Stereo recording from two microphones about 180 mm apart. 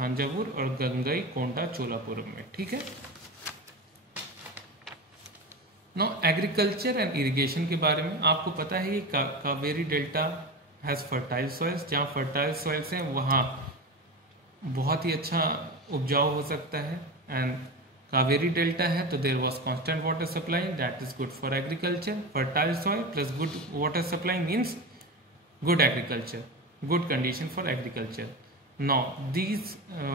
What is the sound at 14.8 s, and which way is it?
Speech, 55° right (ahead or behind).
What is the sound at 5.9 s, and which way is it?
Speech, 60° right (ahead or behind).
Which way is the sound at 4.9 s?
Centre (ahead or behind).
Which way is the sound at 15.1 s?
55° right (ahead or behind).